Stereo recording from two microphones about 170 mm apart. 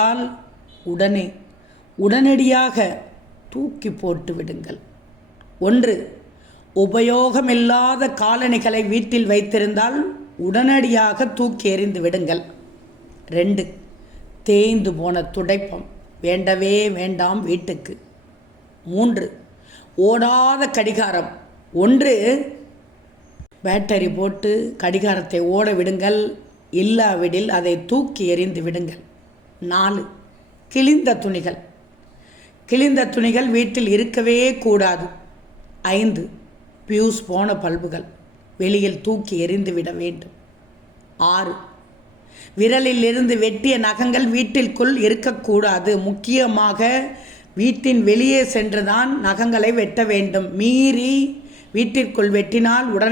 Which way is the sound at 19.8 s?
40° left (ahead or behind).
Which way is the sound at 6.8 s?
40° left (ahead or behind).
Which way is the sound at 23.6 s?
45° left (ahead or behind).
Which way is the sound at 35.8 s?
40° left (ahead or behind).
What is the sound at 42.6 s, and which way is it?
A woman's voice, 45° left (ahead or behind).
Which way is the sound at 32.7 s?
45° left (ahead or behind).